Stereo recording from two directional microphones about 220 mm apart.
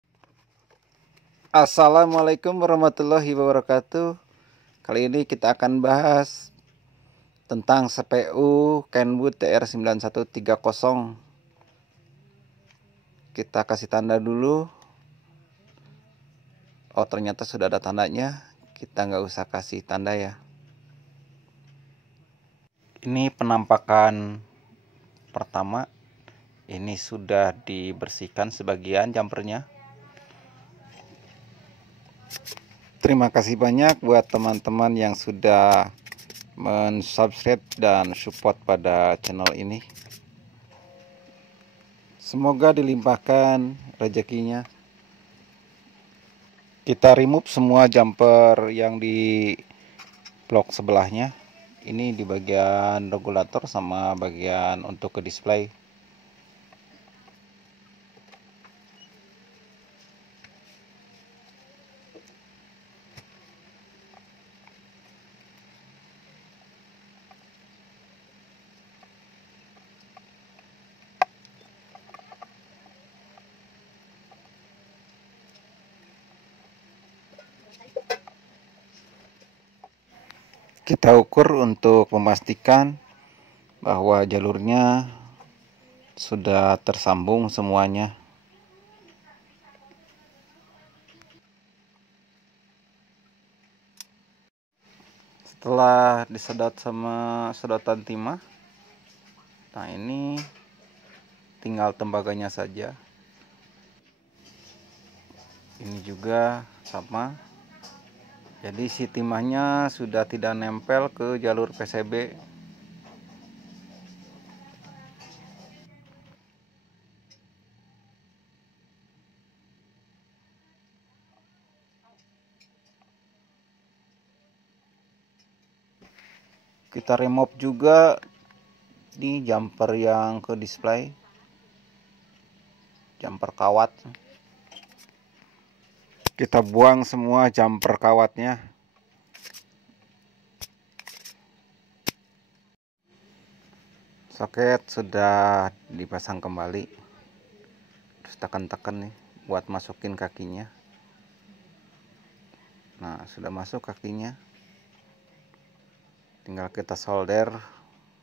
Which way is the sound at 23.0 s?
5° right (ahead or behind).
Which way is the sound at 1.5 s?
25° right (ahead or behind).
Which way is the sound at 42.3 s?
25° right (ahead or behind).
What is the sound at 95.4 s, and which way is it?
Speech, 10° right (ahead or behind).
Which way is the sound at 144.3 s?
10° right (ahead or behind).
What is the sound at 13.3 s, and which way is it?
Speech, 20° right (ahead or behind).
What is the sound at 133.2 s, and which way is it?
Speech, 15° right (ahead or behind).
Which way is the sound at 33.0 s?
35° right (ahead or behind).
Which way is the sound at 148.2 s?
10° right (ahead or behind).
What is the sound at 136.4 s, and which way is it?
Speech, 35° right (ahead or behind).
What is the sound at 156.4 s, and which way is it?
Speech, 10° right (ahead or behind).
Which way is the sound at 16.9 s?
15° right (ahead or behind).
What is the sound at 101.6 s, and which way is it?
Speech, 10° right (ahead or behind).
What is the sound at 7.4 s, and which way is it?
Speech, 20° right (ahead or behind).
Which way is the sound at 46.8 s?
30° right (ahead or behind).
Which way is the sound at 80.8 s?
35° right (ahead or behind).